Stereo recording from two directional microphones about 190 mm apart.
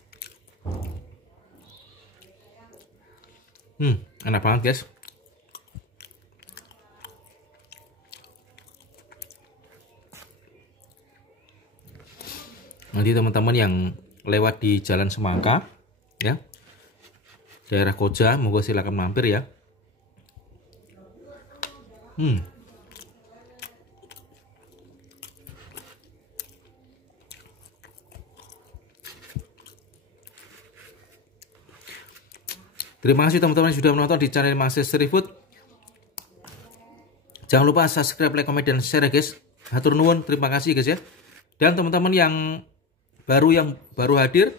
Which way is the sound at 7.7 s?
60° left (ahead or behind).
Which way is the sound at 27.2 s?
60° left (ahead or behind).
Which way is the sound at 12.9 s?
50° left (ahead or behind).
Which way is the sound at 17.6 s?
55° left (ahead or behind).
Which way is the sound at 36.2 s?
55° left (ahead or behind).